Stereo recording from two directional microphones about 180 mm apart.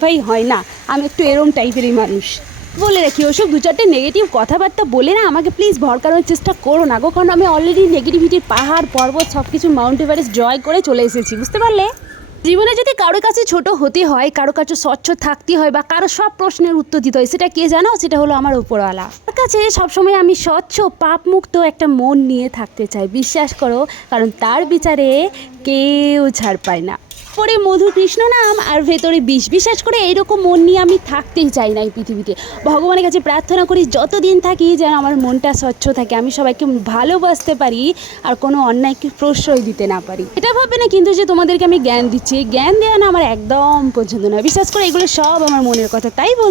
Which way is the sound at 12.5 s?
30° right (ahead or behind).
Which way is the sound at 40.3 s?
35° right (ahead or behind).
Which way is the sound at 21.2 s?
30° right (ahead or behind).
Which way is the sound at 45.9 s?
50° right (ahead or behind).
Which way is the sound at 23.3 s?
25° right (ahead or behind).